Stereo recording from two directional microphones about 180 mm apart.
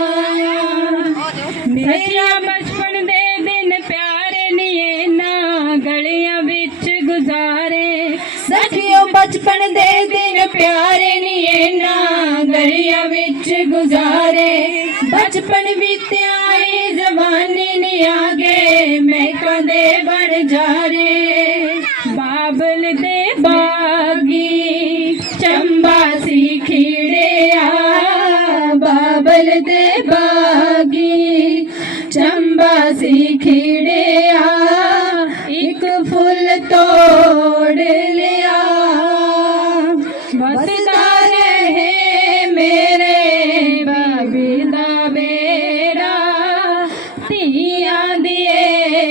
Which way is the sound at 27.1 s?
40° right (ahead or behind).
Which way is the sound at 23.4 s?
30° right (ahead or behind).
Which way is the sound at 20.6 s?
30° right (ahead or behind).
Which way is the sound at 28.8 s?
55° right (ahead or behind).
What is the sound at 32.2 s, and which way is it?
Female singing, 55° right (ahead or behind).